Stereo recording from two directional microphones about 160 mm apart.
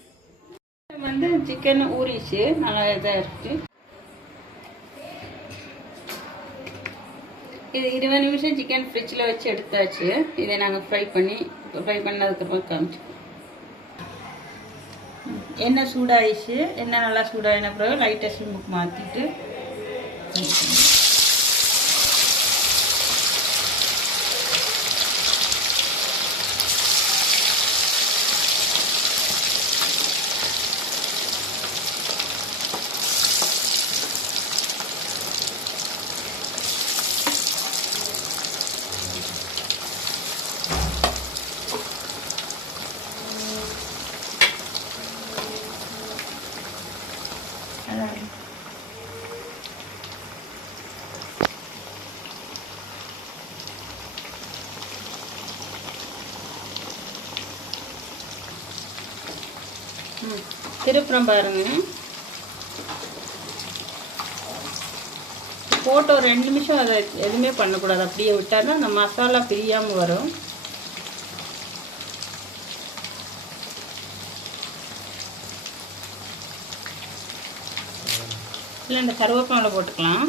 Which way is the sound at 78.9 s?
40° right (ahead or behind).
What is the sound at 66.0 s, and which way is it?
Speech, 45° right (ahead or behind).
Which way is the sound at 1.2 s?
55° right (ahead or behind).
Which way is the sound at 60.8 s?
50° right (ahead or behind).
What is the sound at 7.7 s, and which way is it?
A woman's voice, 65° right (ahead or behind).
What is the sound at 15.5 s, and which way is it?
A woman's voice, 30° right (ahead or behind).